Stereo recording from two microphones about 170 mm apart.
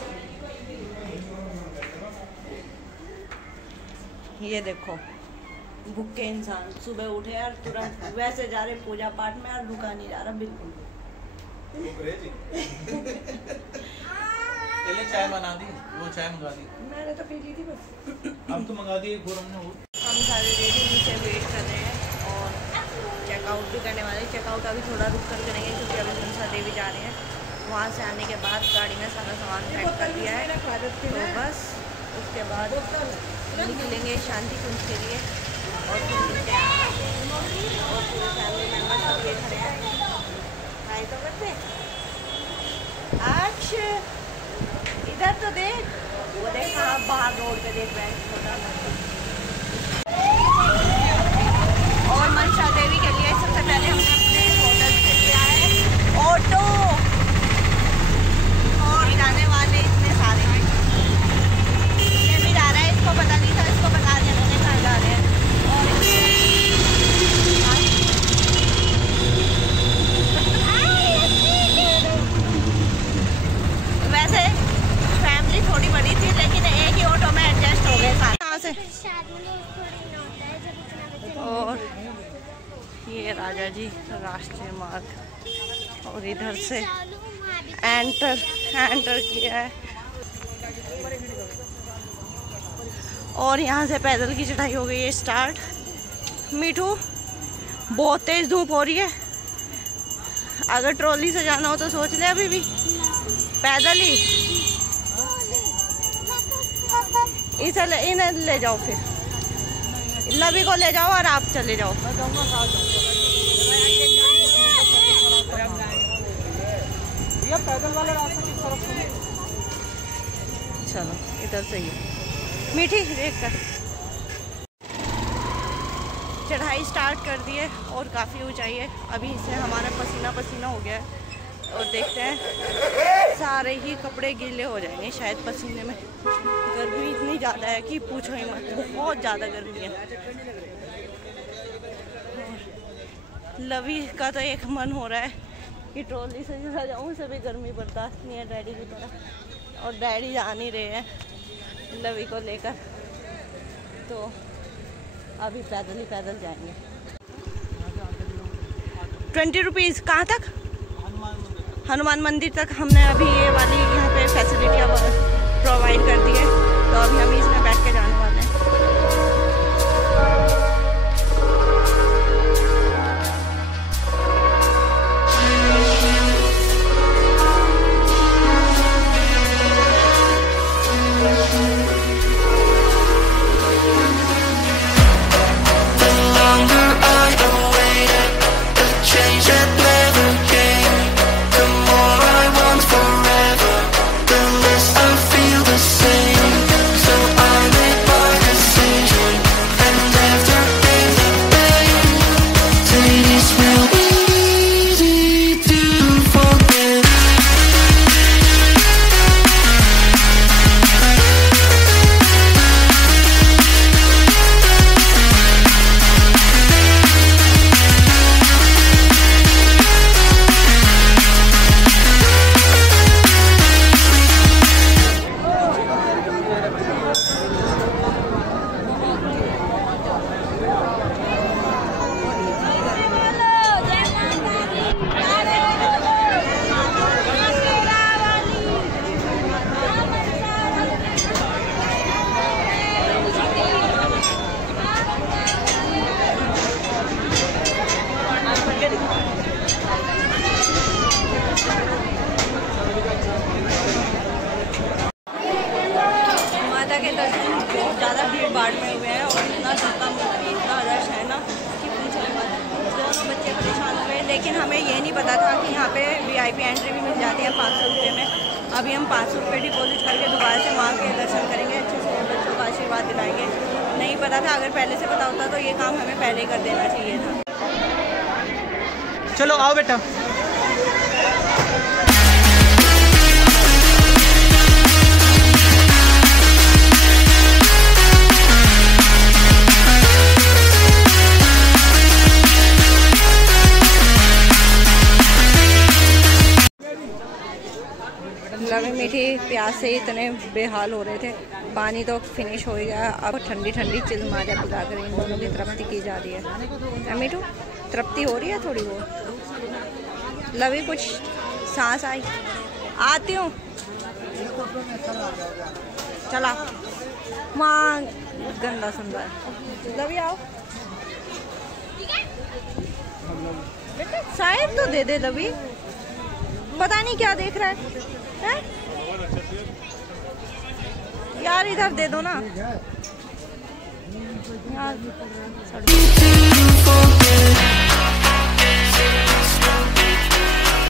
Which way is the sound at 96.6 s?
5° right (ahead or behind).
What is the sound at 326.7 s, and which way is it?
A woman's voice, 5° left (ahead or behind).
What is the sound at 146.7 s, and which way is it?
Speech, 20° right (ahead or behind).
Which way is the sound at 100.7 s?
10° left (ahead or behind).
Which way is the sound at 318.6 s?
10° left (ahead or behind).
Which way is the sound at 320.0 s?
15° left (ahead or behind).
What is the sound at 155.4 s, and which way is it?
Speech, 20° right (ahead or behind).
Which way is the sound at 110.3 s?
15° left (ahead or behind).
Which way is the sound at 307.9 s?
5° right (ahead or behind).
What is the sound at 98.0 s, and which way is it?
Speech, centre (ahead or behind).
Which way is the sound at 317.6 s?
15° left (ahead or behind).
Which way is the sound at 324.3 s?
15° left (ahead or behind).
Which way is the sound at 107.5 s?
15° left (ahead or behind).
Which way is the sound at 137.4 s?
15° right (ahead or behind).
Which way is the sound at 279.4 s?
5° left (ahead or behind).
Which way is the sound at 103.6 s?
5° left (ahead or behind).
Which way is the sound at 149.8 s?
20° right (ahead or behind).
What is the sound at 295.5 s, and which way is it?
Music, centre (ahead or behind).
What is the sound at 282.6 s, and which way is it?
Music, centre (ahead or behind).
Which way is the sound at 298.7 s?
5° right (ahead or behind).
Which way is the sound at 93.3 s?
Centre (ahead or behind).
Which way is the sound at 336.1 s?
Centre (ahead or behind).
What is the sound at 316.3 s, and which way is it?
Speech, centre (ahead or behind).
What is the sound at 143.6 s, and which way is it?
Speech, centre (ahead or behind).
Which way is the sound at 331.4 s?
10° left (ahead or behind).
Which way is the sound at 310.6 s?
Centre (ahead or behind).